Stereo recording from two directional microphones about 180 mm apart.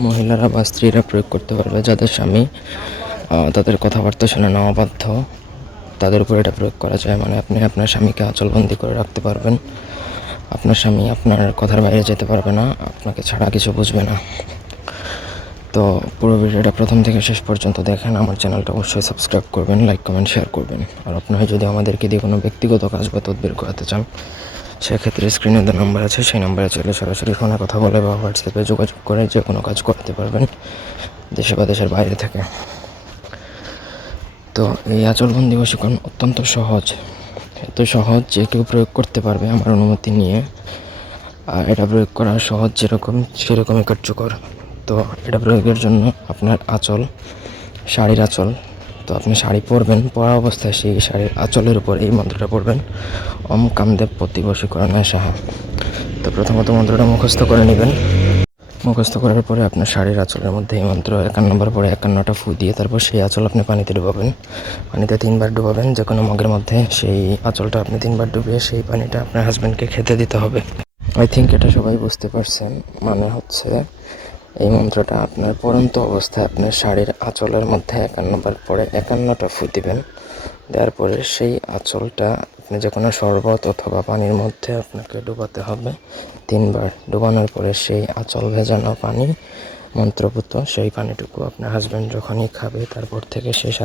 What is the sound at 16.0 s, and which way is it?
Speech, 35° left (ahead or behind).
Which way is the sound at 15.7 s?
20° left (ahead or behind).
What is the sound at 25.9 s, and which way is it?
A man's voice, 20° right (ahead or behind).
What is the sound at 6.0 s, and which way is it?
Speech, 55° left (ahead or behind).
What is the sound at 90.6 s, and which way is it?
Speech, 15° left (ahead or behind).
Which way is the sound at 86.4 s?
45° left (ahead or behind).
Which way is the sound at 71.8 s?
45° left (ahead or behind).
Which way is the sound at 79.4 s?
55° left (ahead or behind).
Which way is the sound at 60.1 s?
15° right (ahead or behind).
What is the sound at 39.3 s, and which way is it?
Speech, 35° left (ahead or behind).